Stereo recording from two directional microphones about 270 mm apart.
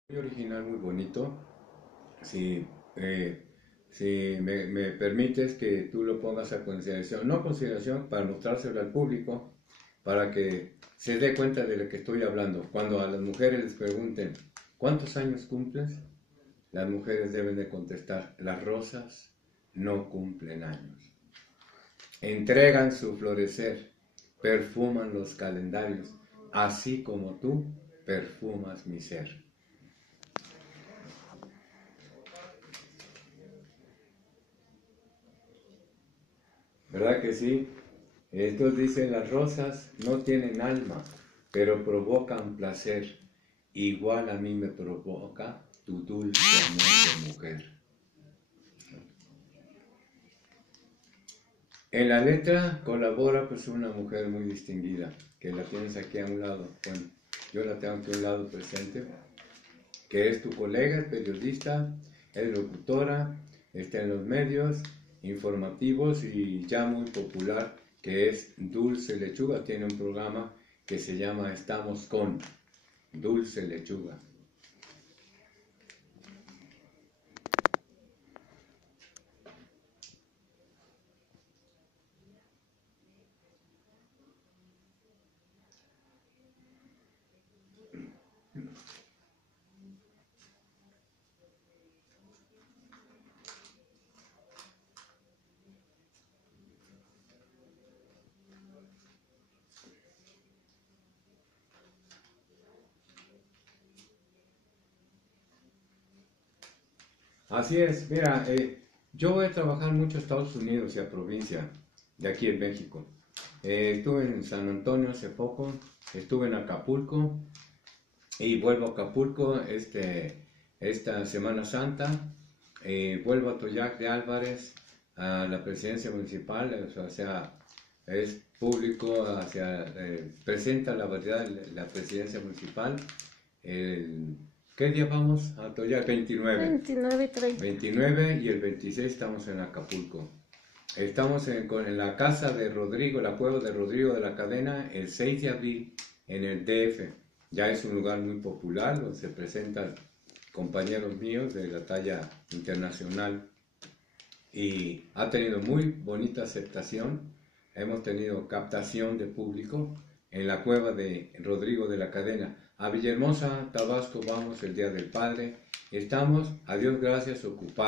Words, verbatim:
Muy original, muy bonito. Si, eh, si me, me permites que tú lo pongas a consideración, no consideración, para mostrárselo al público, para que se dé cuenta de lo que estoy hablando. Cuando a las mujeres les pregunten, ¿cuántos años cumples? Las mujeres deben de contestar, las rosas no cumplen años. Entregan su florecer, perfuman los calendarios, así como tú perfumas mi ser. ¿Verdad que sí? Estos dicen, las rosas no tienen alma, pero provocan placer. Igual a mí me provoca tu dulce amor de mujer. En la letra colabora pues una mujer muy distinguida, que la tienes aquí a un lado. Bueno, yo la tengo aquí a un lado presente, que es tu colega, es periodista, es locutora, está en los medios informativos y ya muy popular, que es Dulce Lechuga. Tiene un programa que se llama Estamos con Dulce Lechuga. Así es, mira, eh, yo voy a trabajar mucho a Estados Unidos y a provincia de aquí en México. Eh, estuve en San Antonio hace poco, estuve en Acapulco y vuelvo a Acapulco este, esta Semana Santa. Eh, vuelvo a Toyac de Álvarez, a la presidencia municipal, o sea, es público, hacia, eh, presenta la variedad de la presidencia municipal. El, ¿Qué día vamos a Toyac? veintinueve. veintinueve, treinta. veintinueve y el veintiséis estamos en Acapulco. Estamos en, en la casa de Rodrigo, la cueva de Rodrigo de la Cadena, el seis de abril en el D F. Ya es un lugar muy popular donde se presentan compañeros míos de la talla internacional y ha tenido muy bonita aceptación. Hemos tenido captación de público en la cueva de Rodrigo de la Cadena. A Villahermosa, Tabasco, vamos el Día del Padre. Estamos, a Dios gracias, ocupados.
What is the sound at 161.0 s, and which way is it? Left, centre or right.
Speech, centre.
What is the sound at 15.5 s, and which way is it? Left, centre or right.
Speech, right.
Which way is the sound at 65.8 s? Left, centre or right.
Centre.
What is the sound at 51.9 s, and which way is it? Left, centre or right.
Speech, centre.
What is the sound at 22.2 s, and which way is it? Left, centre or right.
Speech, centre.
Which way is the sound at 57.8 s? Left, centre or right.
Centre.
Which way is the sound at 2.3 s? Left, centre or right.
Centre.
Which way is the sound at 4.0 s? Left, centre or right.
Centre.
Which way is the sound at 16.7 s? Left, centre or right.
Centre.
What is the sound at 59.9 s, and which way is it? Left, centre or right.
Speech, centre.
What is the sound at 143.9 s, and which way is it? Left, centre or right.
Speech, centre.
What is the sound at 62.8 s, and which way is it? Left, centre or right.
Speech, centre.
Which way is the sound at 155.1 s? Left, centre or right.
Centre.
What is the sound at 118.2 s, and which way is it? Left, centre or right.
Speech, centre.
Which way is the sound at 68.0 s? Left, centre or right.
Centre.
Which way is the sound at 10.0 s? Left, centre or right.
Centre.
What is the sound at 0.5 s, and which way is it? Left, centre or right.
Speech, centre.